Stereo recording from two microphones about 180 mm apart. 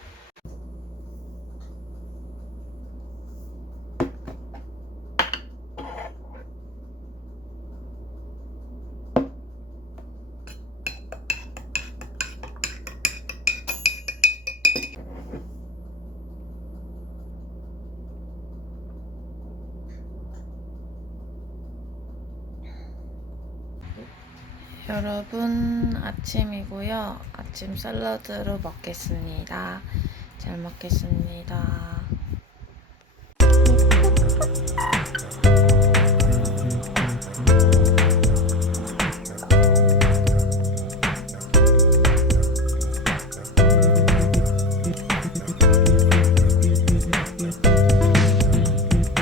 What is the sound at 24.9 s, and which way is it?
Speech, 20° right (ahead or behind).